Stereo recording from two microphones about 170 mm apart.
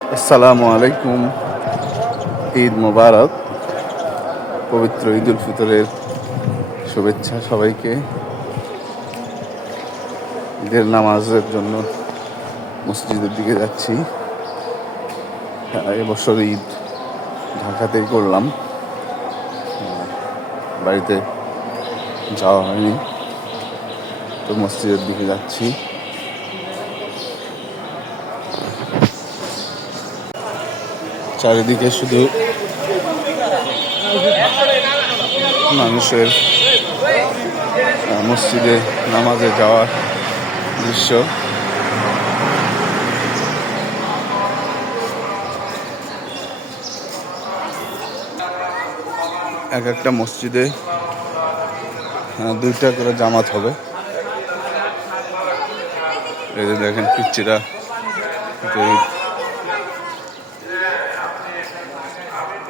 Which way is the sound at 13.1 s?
20° left (ahead or behind).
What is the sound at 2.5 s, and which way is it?
Speech, 20° left (ahead or behind).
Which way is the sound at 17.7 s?
25° left (ahead or behind).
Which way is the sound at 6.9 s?
20° left (ahead or behind).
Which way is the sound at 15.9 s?
20° left (ahead or behind).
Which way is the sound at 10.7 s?
20° left (ahead or behind).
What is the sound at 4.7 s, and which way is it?
Speech, 20° left (ahead or behind).